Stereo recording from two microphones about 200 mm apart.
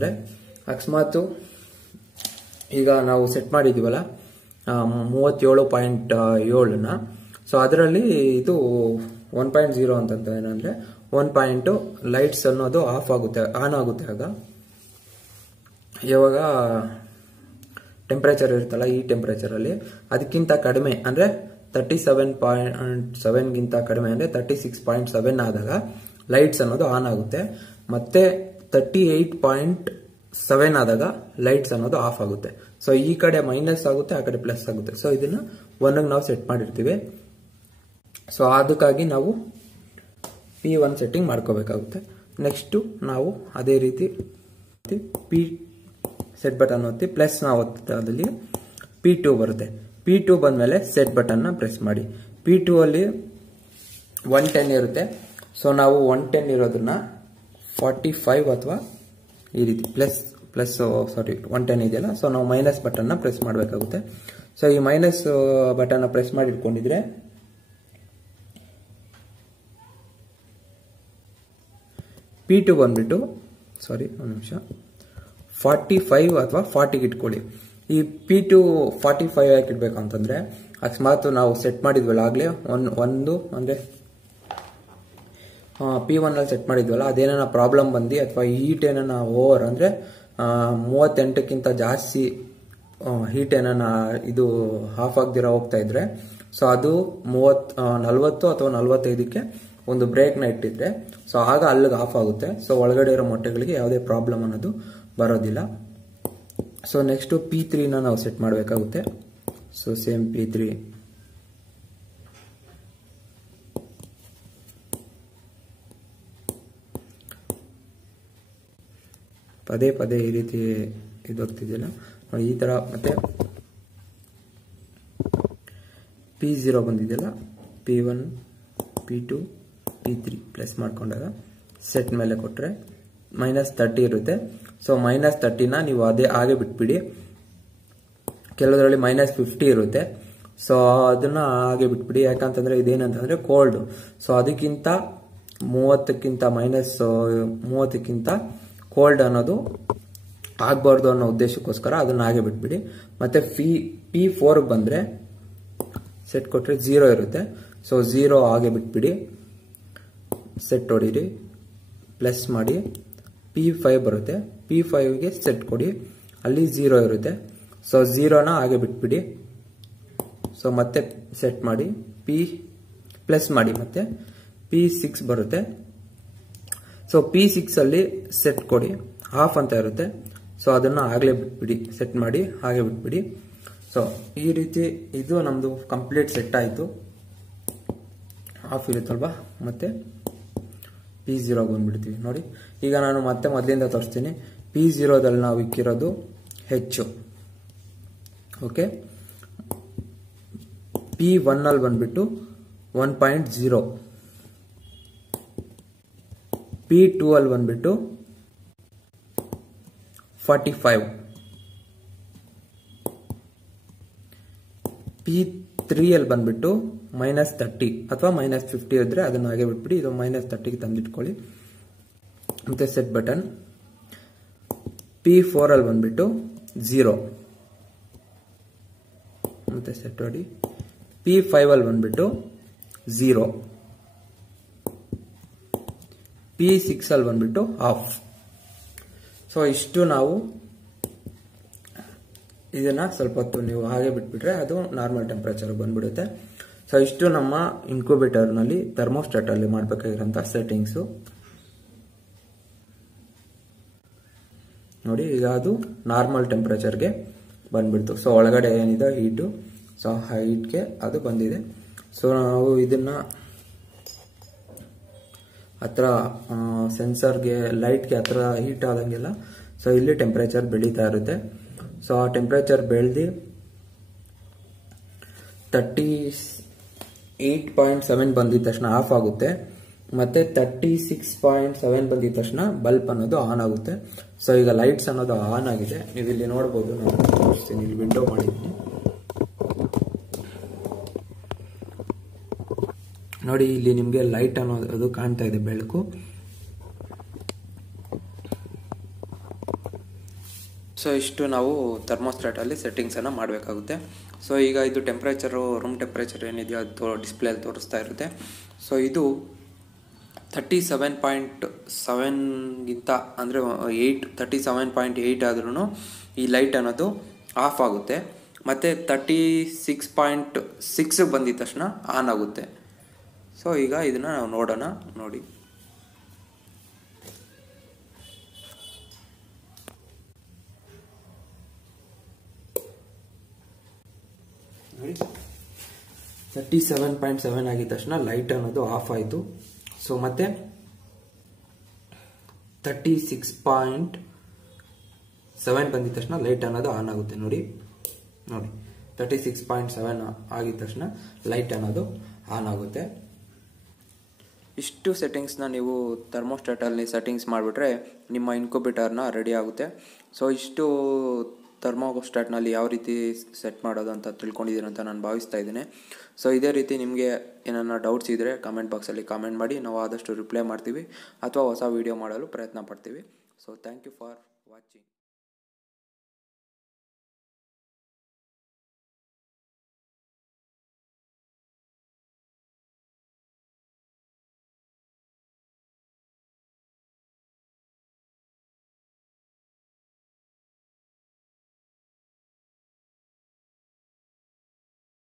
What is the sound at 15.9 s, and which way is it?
Speech, 10° left (ahead or behind).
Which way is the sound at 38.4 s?
20° left (ahead or behind).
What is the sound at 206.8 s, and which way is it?
Speech, 10° left (ahead or behind).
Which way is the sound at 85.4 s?
35° left (ahead or behind).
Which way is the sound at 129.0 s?
10° left (ahead or behind).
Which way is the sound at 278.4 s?
15° left (ahead or behind).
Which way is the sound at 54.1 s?
15° left (ahead or behind).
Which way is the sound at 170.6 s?
15° left (ahead or behind).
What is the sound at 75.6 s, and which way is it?
A man's voice, 15° left (ahead or behind).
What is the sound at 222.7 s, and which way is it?
A man's voice, 15° left (ahead or behind).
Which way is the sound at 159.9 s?
15° left (ahead or behind).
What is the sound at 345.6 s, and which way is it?
Speech, centre (ahead or behind).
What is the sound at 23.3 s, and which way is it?
A man's voice, 15° left (ahead or behind).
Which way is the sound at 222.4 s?
20° left (ahead or behind).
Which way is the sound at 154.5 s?
15° left (ahead or behind).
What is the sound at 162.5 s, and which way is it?
A man's voice, 15° left (ahead or behind).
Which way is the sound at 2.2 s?
30° left (ahead or behind).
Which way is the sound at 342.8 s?
Centre (ahead or behind).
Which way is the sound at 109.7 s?
15° left (ahead or behind).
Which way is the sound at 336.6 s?
15° left (ahead or behind).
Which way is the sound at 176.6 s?
15° left (ahead or behind).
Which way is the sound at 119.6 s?
15° left (ahead or behind).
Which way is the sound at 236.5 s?
15° left (ahead or behind).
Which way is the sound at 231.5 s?
10° left (ahead or behind).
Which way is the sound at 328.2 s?
Centre (ahead or behind).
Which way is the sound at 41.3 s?
10° left (ahead or behind).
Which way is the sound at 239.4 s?
10° left (ahead or behind).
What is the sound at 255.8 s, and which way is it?
Speech, 10° left (ahead or behind).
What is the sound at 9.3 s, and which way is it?
Speech, 25° left (ahead or behind).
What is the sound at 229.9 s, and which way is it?
A man's voice, 10° left (ahead or behind).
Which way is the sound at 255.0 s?
10° left (ahead or behind).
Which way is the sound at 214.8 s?
15° left (ahead or behind).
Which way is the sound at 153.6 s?
25° left (ahead or behind).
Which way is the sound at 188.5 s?
10° left (ahead or behind).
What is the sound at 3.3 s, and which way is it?
Speech, 15° left (ahead or behind).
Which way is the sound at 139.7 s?
10° left (ahead or behind).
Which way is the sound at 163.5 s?
15° left (ahead or behind).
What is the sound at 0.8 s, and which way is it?
Speech, 15° left (ahead or behind).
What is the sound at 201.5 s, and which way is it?
Speech, 15° left (ahead or behind).